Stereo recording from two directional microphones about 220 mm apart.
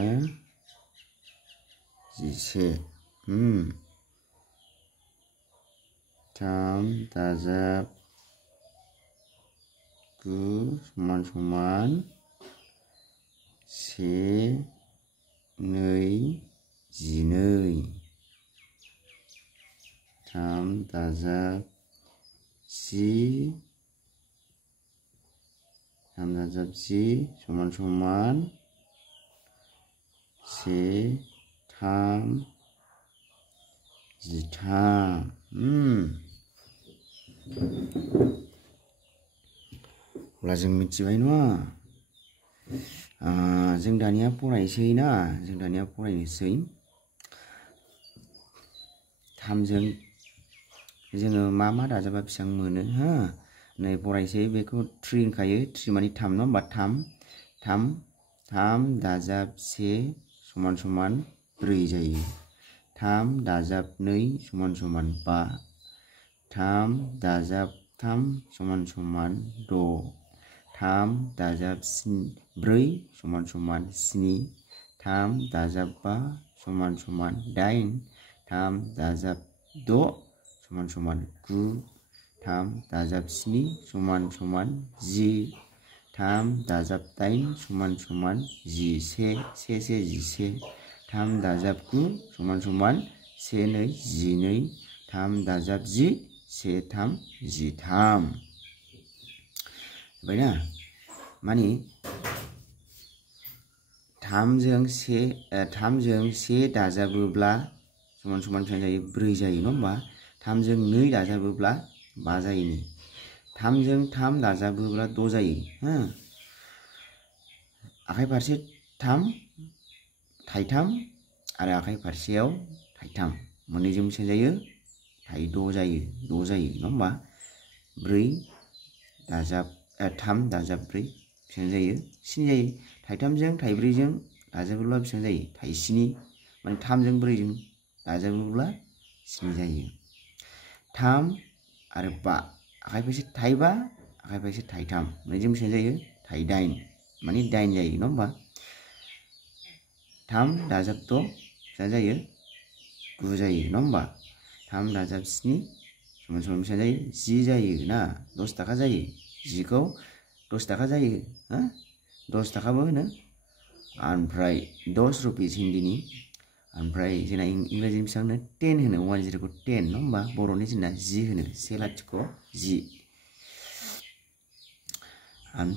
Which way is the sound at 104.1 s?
50° right (ahead or behind).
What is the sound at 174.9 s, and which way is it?
Clicking, 50° right (ahead or behind).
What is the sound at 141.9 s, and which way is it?
Speech, 55° right (ahead or behind).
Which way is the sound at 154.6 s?
55° right (ahead or behind).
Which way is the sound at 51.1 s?
50° right (ahead or behind).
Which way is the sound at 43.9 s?
40° right (ahead or behind).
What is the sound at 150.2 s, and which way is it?
Speech, 50° right (ahead or behind).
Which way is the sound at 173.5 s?
50° right (ahead or behind).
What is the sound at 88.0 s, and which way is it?
Speech, 50° right (ahead or behind).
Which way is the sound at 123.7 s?
50° right (ahead or behind).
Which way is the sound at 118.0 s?
50° right (ahead or behind).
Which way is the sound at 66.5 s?
45° right (ahead or behind).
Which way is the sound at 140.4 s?
50° right (ahead or behind).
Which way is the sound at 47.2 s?
45° right (ahead or behind).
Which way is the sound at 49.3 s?
45° right (ahead or behind).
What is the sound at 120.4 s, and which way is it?
Speech, 50° right (ahead or behind).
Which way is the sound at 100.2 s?
50° right (ahead or behind).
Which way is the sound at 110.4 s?
50° right (ahead or behind).